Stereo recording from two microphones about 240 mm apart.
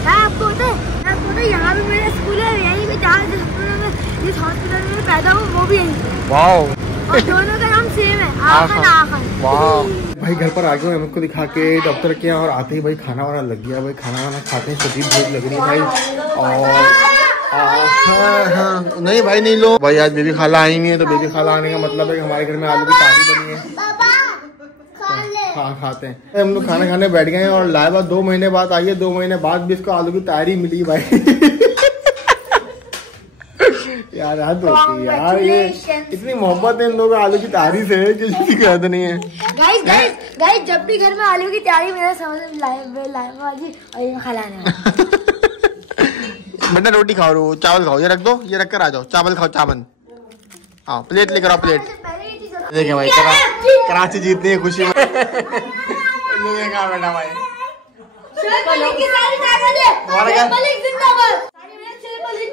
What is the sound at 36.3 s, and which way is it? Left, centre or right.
A man's voice, centre.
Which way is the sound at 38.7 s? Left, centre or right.
Centre.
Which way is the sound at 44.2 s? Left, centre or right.
Centre.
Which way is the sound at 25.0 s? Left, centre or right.
Left.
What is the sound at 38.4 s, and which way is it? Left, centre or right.
Speech, left.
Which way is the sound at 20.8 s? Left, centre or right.
Centre.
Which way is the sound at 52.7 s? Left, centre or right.
Centre.